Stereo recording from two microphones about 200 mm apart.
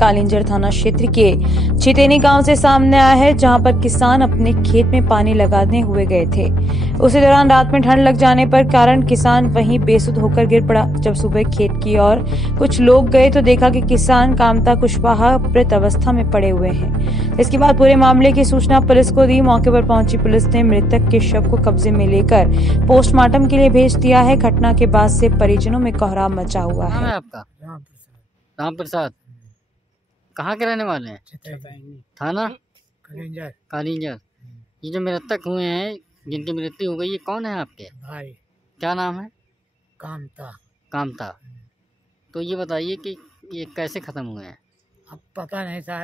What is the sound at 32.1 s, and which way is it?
Speech, centre (ahead or behind).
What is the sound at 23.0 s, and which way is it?
Speech, centre (ahead or behind).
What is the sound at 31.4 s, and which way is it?
Speech, 25° left (ahead or behind).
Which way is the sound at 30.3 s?
Centre (ahead or behind).